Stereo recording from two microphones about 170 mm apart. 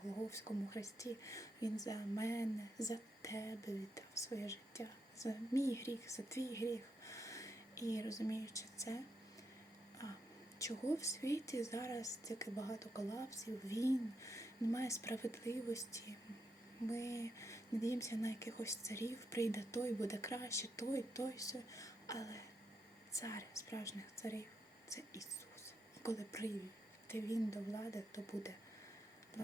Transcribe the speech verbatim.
В Глуховському хресті він за мене, за тебе віддав своє життя, за мій гріх, за твій гріх. І розуміючи це, а чого в світі зараз таке багато колапсів, війн, немає справедливості, ми надіємося на якихось царів, прийде той, буде краще, той, той, сьо. Але цар справжніх царів – це Ісус. І коли прийде він до влади, то буде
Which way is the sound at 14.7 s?
20° left (ahead or behind).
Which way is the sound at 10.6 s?
20° left (ahead or behind).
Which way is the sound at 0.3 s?
20° left (ahead or behind).